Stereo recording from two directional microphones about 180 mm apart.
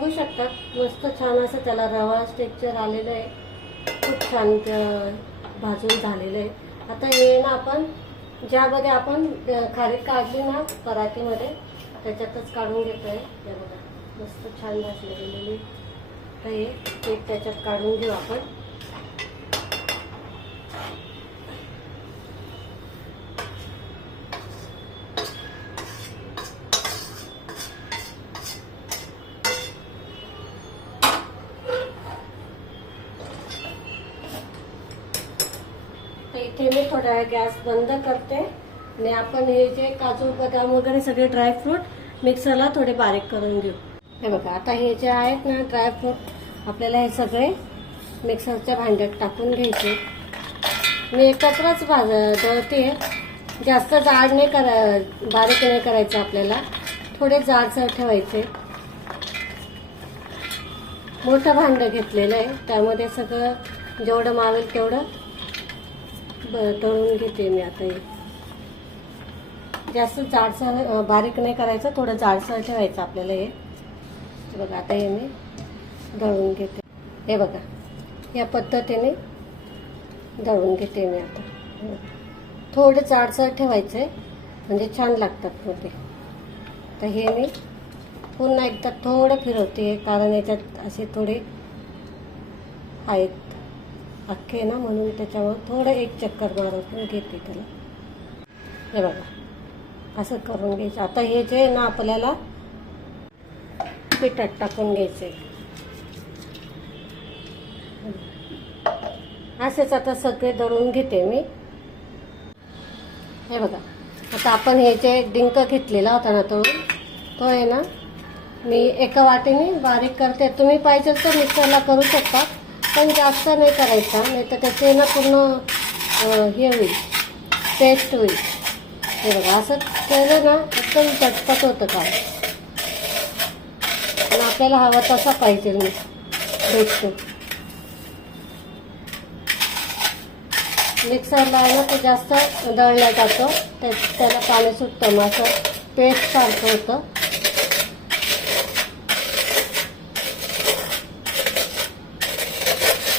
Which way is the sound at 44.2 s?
55° left (ahead or behind).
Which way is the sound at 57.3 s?
55° left (ahead or behind).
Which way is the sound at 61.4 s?
55° left (ahead or behind).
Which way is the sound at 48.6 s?
55° left (ahead or behind).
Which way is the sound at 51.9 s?
55° left (ahead or behind).